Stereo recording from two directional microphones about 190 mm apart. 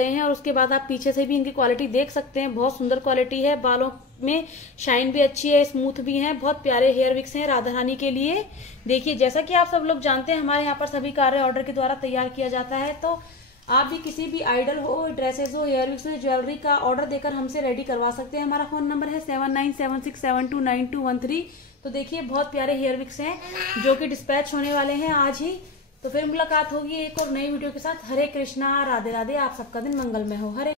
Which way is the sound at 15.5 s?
55° left (ahead or behind).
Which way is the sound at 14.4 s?
50° left (ahead or behind).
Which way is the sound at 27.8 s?
45° left (ahead or behind).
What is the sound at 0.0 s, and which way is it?
A woman's voice, 40° left (ahead or behind).